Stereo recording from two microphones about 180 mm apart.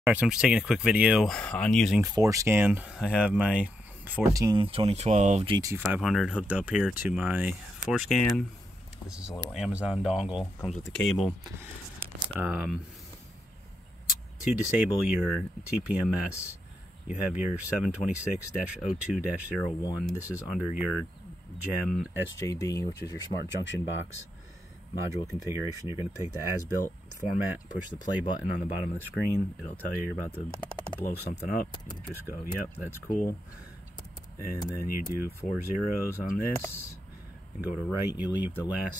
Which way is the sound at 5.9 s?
Centre (ahead or behind).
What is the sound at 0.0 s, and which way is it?
Speech, 5° right (ahead or behind).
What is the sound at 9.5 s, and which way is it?
Speech, 5° right (ahead or behind).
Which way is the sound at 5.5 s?
15° right (ahead or behind).